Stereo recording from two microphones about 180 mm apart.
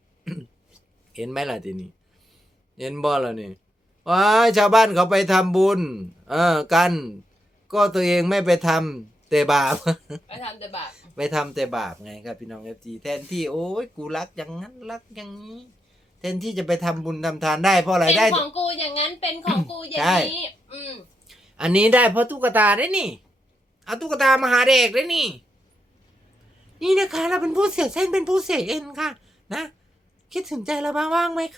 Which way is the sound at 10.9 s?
5° right (ahead or behind).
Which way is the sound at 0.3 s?
Centre (ahead or behind).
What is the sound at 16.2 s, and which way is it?
Speech, centre (ahead or behind).